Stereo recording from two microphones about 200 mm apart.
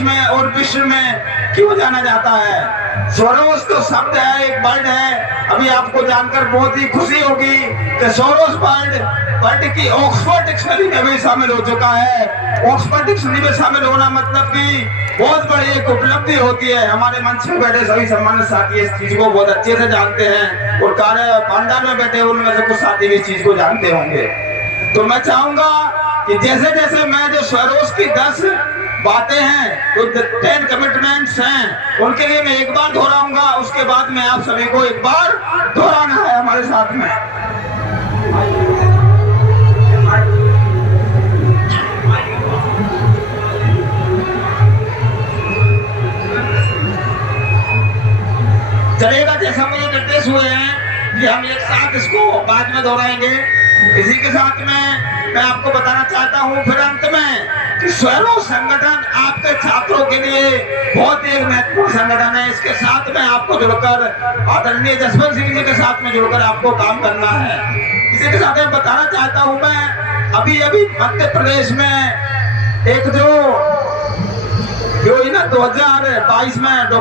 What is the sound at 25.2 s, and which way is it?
A man's voice, 30° right (ahead or behind).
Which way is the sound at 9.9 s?
30° right (ahead or behind).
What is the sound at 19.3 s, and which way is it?
A man's voice, 25° right (ahead or behind).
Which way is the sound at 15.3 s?
30° right (ahead or behind).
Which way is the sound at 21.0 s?
25° right (ahead or behind).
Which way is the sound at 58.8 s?
30° right (ahead or behind).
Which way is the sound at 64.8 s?
30° right (ahead or behind).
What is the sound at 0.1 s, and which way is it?
A man's voice, 30° right (ahead or behind).